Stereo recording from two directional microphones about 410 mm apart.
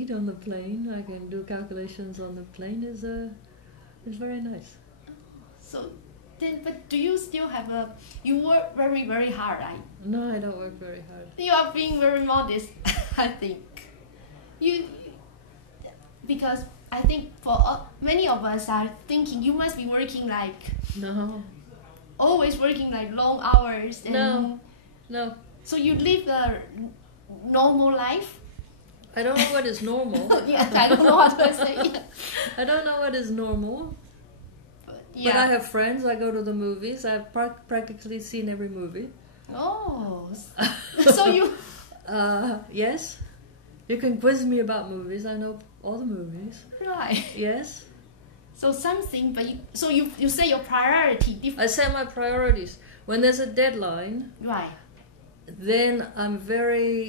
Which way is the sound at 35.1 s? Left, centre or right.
Right.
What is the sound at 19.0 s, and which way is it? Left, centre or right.
A woman's voice, right.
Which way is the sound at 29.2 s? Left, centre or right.
Right.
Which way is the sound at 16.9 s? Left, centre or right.
Right.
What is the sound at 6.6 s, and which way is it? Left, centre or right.
A woman's voice, right.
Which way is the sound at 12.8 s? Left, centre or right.
Right.